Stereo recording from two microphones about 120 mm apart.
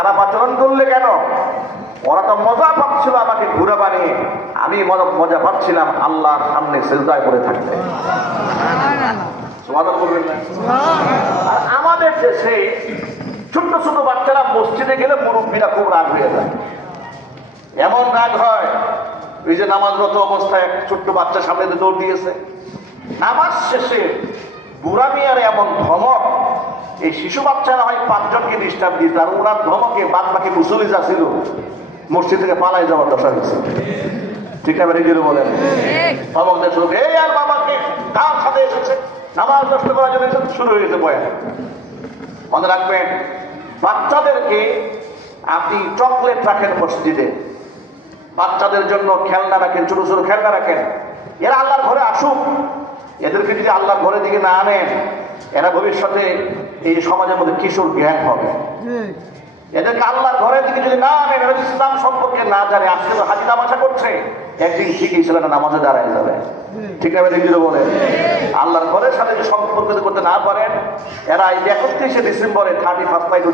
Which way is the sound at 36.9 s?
25° right (ahead or behind).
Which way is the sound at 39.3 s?
25° right (ahead or behind).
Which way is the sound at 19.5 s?
25° right (ahead or behind).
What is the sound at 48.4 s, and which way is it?
A man's voice, 25° right (ahead or behind).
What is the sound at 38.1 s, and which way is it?
Music, 25° right (ahead or behind).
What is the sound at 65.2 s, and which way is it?
A man's voice, 25° right (ahead or behind).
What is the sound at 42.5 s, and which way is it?
A man's voice, 25° right (ahead or behind).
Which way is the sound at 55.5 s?
25° right (ahead or behind).